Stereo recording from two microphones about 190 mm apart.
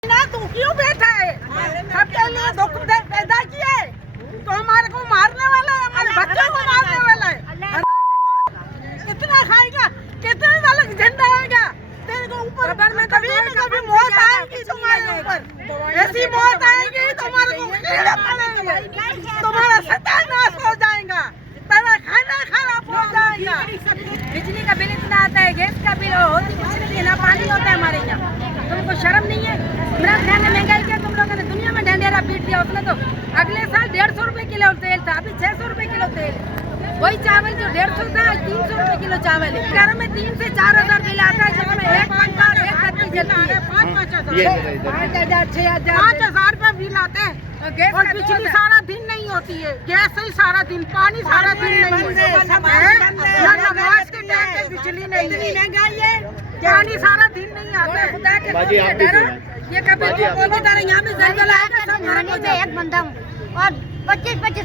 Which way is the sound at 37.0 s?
5° left (ahead or behind).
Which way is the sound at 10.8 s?
5° left (ahead or behind).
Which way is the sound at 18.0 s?
15° right (ahead or behind).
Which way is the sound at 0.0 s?
10° left (ahead or behind).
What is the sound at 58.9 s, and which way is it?
Speech, 50° left (ahead or behind).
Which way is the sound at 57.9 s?
45° left (ahead or behind).